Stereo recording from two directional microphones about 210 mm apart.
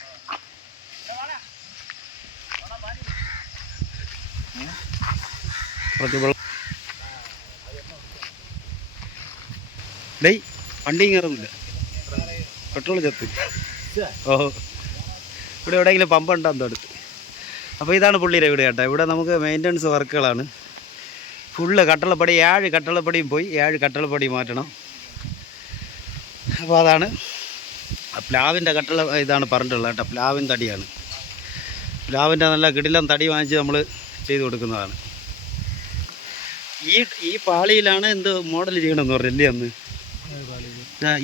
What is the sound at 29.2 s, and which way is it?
Speech, 30° left (ahead or behind).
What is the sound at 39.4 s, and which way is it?
Speech, 5° right (ahead or behind).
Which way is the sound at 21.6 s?
35° left (ahead or behind).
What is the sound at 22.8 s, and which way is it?
Speech, 30° left (ahead or behind).